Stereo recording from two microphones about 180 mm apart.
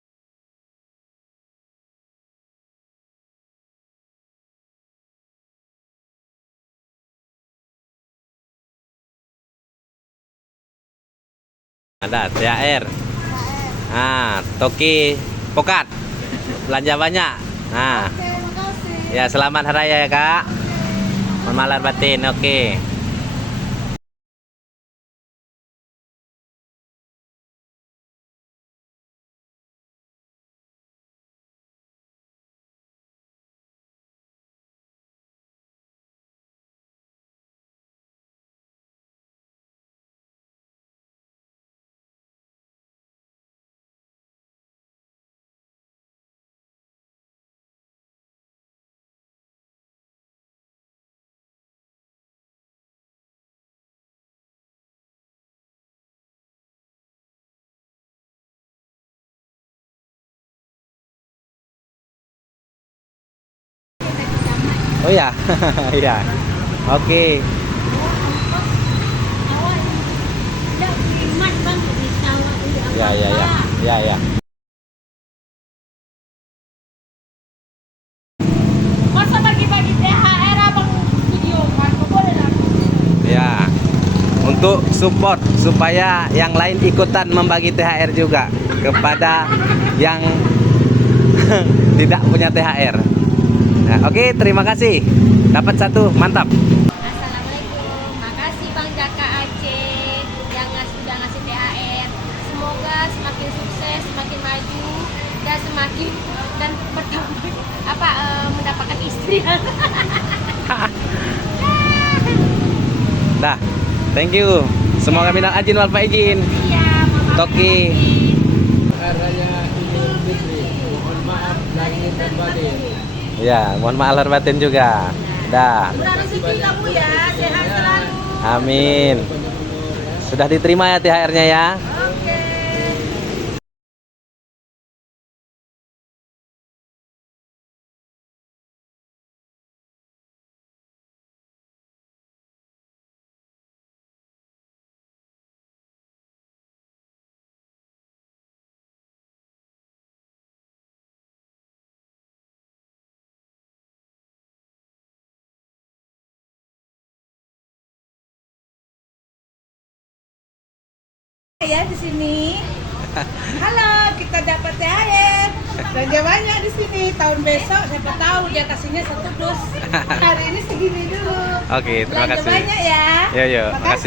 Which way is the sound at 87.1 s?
20° right (ahead or behind).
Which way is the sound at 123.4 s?
5° right (ahead or behind).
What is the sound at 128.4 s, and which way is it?
Speech, 5° right (ahead or behind).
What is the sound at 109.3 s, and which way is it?
Speech, 15° right (ahead or behind).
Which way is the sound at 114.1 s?
15° right (ahead or behind).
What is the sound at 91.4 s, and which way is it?
Speech, 15° right (ahead or behind).